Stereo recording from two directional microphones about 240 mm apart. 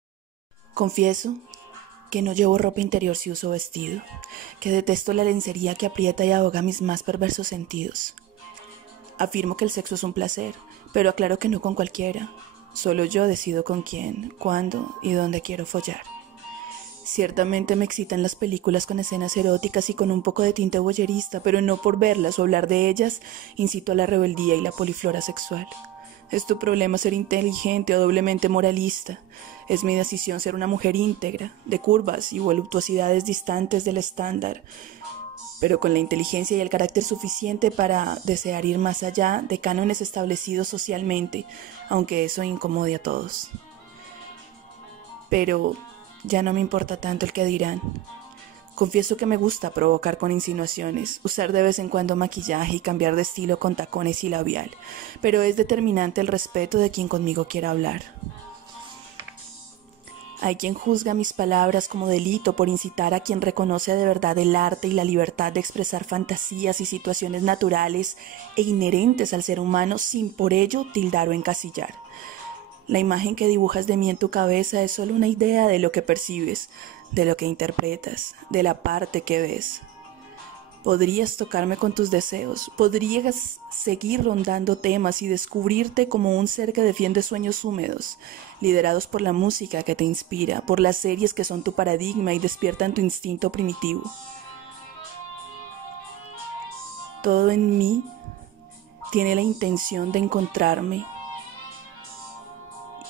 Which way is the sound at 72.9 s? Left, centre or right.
Right.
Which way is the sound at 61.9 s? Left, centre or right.
Right.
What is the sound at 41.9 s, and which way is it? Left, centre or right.
Speech, right.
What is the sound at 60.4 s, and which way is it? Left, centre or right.
Speech, right.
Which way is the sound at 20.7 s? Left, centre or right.
Right.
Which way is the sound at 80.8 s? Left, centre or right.
Right.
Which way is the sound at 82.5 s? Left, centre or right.
Right.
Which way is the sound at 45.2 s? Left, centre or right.
Right.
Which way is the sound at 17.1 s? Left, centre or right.
Right.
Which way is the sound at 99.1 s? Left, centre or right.
Right.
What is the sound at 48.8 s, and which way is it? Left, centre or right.
Speech, right.